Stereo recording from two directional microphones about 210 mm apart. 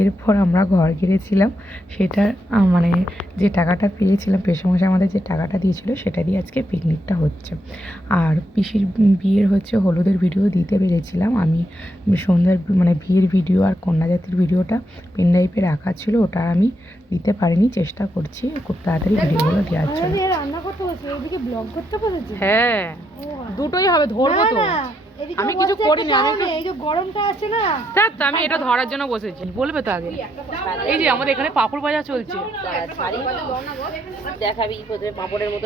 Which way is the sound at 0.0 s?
10° left (ahead or behind).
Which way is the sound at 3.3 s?
10° left (ahead or behind).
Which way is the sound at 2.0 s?
5° left (ahead or behind).